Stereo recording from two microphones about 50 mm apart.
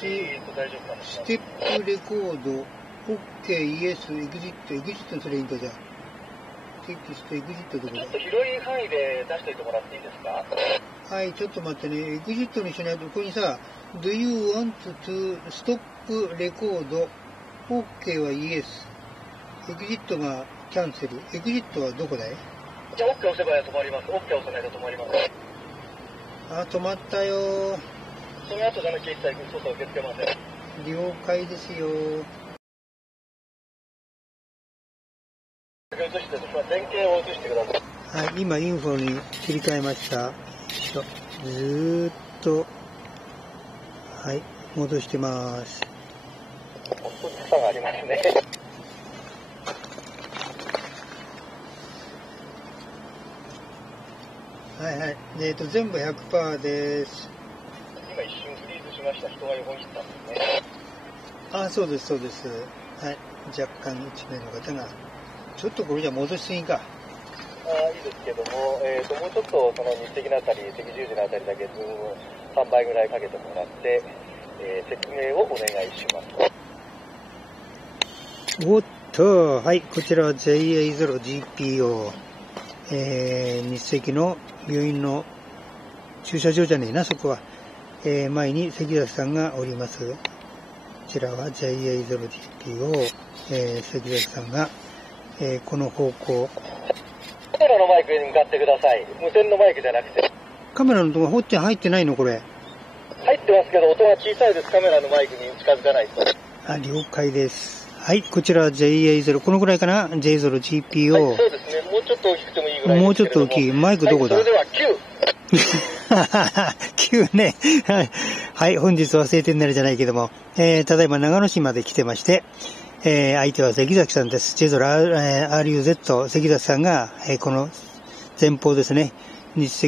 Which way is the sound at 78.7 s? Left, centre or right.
Centre.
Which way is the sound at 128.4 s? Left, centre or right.
Centre.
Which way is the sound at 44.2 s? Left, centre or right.
Centre.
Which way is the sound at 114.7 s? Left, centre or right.
Centre.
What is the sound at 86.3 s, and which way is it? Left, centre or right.
Speech, centre.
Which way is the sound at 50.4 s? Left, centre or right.
Centre.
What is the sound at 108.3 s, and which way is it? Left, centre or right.
Speech, centre.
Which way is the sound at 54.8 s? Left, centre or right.
Centre.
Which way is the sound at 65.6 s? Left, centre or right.
Centre.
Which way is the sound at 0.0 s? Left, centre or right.
Centre.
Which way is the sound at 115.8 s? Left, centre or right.
Centre.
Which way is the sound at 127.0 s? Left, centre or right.
Centre.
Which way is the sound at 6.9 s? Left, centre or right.
Centre.